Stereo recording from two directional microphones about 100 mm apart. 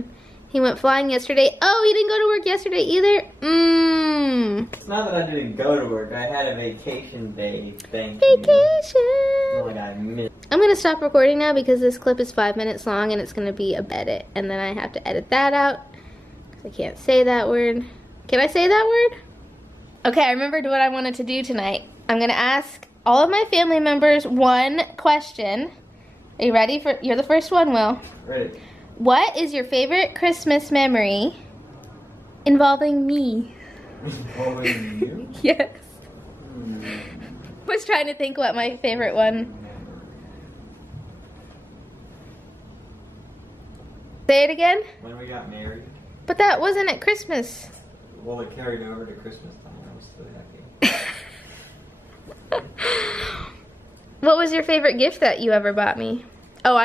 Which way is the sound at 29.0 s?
5° right (ahead or behind).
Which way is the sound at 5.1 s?
20° left (ahead or behind).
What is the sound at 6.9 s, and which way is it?
Speech, 20° right (ahead or behind).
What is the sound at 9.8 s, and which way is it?
Speech, 20° right (ahead or behind).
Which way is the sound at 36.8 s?
5° left (ahead or behind).